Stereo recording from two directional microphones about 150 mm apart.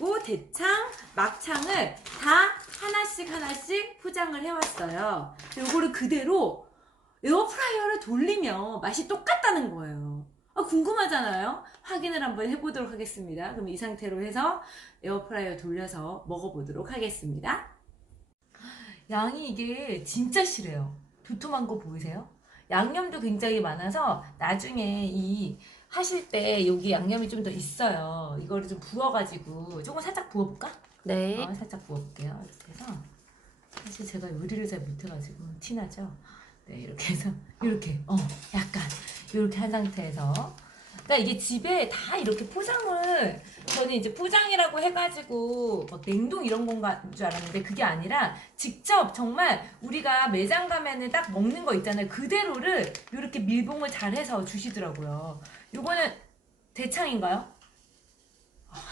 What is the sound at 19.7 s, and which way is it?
A woman's voice, 15° left (ahead or behind).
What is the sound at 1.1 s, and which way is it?
A woman's voice, centre (ahead or behind).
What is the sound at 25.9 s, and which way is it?
A woman's voice, 30° left (ahead or behind).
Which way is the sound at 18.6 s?
20° left (ahead or behind).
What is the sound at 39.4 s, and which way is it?
A woman's voice, 25° left (ahead or behind).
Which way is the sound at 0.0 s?
Centre (ahead or behind).